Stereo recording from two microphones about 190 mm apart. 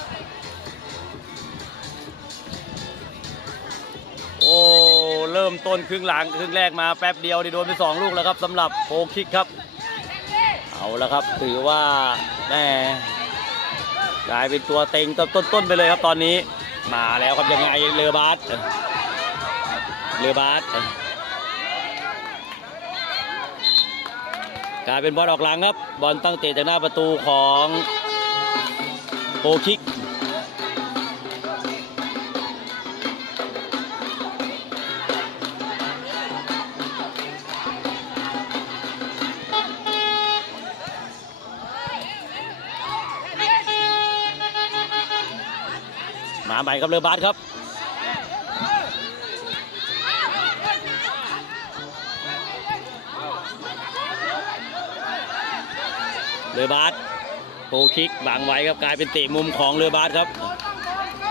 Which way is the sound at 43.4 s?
50° left (ahead or behind).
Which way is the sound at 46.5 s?
25° left (ahead or behind).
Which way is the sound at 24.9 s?
45° left (ahead or behind).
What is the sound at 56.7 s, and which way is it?
Speech, 40° left (ahead or behind).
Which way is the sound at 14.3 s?
15° left (ahead or behind).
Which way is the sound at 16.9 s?
20° left (ahead or behind).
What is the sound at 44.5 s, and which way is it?
Music, 45° left (ahead or behind).